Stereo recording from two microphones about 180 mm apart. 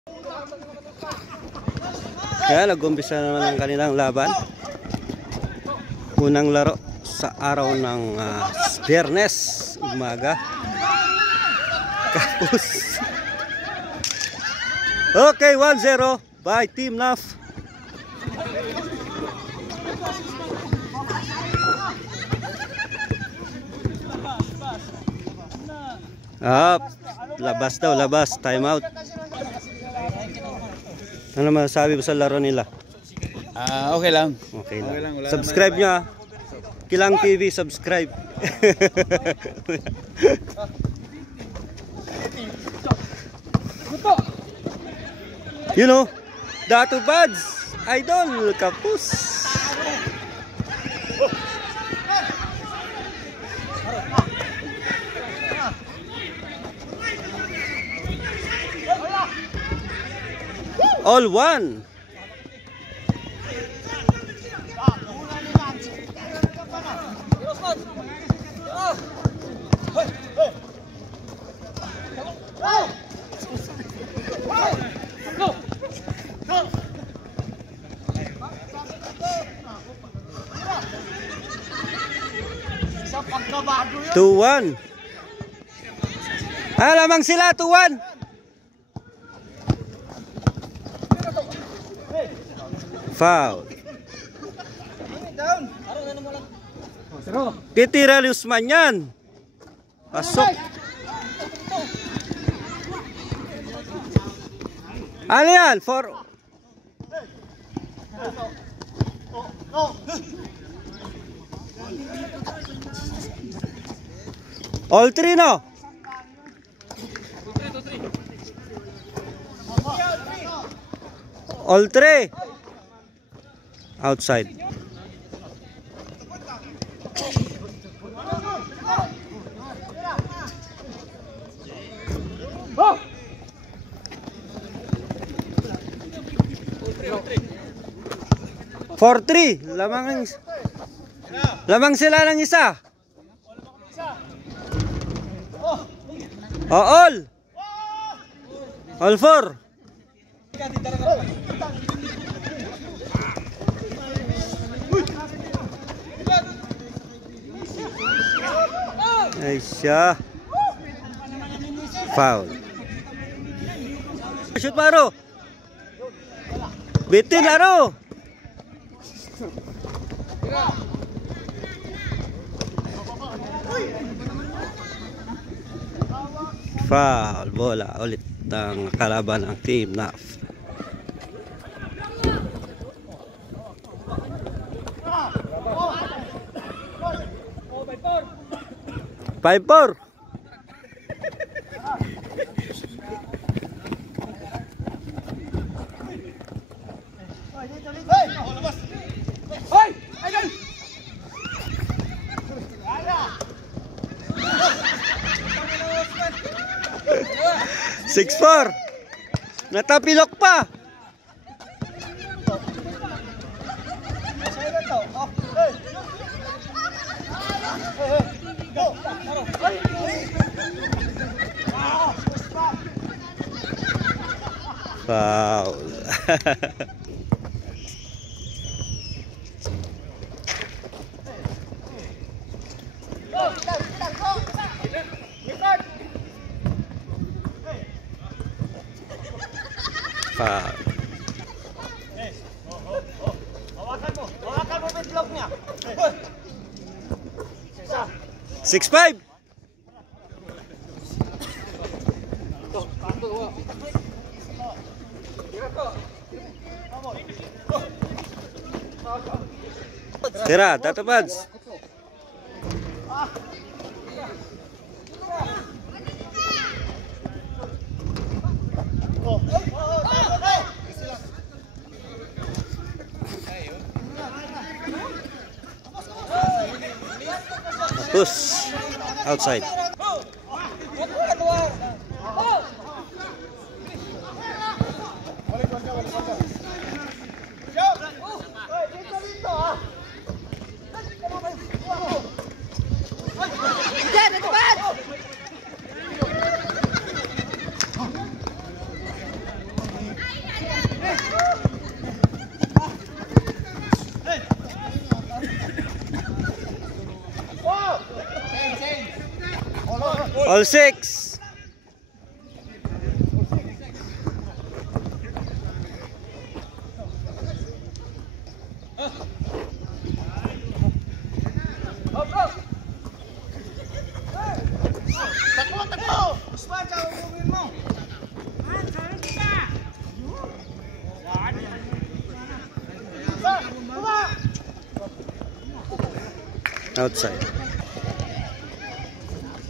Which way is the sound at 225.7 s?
10° right (ahead or behind).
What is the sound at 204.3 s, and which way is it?
Snicker, 25° left (ahead or behind).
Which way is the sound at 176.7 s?
5° right (ahead or behind).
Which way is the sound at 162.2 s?
15° right (ahead or behind).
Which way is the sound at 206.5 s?
30° left (ahead or behind).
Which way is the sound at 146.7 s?
10° right (ahead or behind).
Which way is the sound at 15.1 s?
15° right (ahead or behind).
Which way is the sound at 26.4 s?
5° right (ahead or behind).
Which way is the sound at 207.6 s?
15° right (ahead or behind).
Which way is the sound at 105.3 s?
15° right (ahead or behind).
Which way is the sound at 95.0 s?
15° right (ahead or behind).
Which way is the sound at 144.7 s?
35° right (ahead or behind).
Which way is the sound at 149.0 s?
10° right (ahead or behind).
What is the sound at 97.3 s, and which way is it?
Speech, 5° right (ahead or behind).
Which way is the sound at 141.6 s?
10° right (ahead or behind).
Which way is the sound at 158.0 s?
25° left (ahead or behind).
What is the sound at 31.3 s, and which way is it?
Speech, 10° right (ahead or behind).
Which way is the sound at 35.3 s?
10° right (ahead or behind).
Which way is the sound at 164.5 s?
5° right (ahead or behind).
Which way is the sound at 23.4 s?
60° right (ahead or behind).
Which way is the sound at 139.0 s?
20° right (ahead or behind).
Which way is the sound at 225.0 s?
15° right (ahead or behind).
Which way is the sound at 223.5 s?
20° left (ahead or behind).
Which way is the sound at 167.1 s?
10° right (ahead or behind).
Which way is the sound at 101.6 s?
Centre (ahead or behind).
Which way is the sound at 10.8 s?
60° left (ahead or behind).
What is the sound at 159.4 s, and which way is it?
Speech, 20° right (ahead or behind).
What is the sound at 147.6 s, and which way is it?
Sheep, 35° left (ahead or behind).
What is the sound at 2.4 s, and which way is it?
Speech, 5° right (ahead or behind).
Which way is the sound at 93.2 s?
10° right (ahead or behind).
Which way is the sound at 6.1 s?
5° right (ahead or behind).